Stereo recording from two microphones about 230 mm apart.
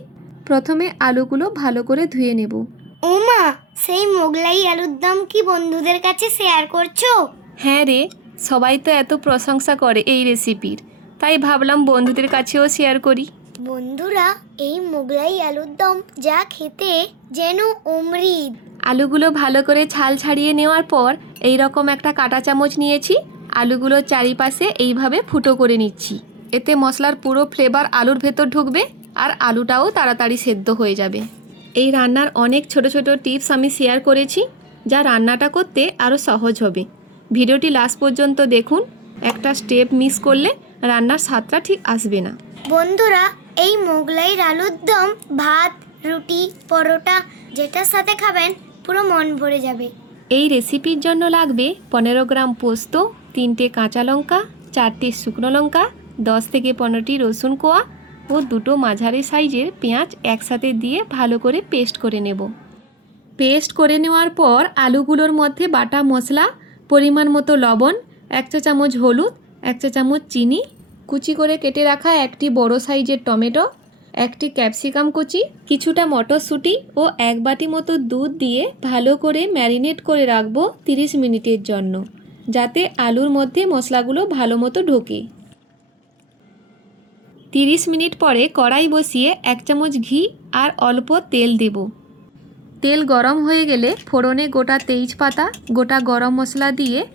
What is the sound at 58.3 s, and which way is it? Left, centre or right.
Speech, right.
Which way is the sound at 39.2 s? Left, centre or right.
Right.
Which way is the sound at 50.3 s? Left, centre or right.
Right.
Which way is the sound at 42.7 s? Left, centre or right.
Right.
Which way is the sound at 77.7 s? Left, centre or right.
Right.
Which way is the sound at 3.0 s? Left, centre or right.
Right.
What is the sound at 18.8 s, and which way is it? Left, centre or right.
A woman's voice, right.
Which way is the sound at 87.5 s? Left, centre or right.
Right.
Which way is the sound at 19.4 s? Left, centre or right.
Right.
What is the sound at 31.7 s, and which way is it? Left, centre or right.
A woman's voice, right.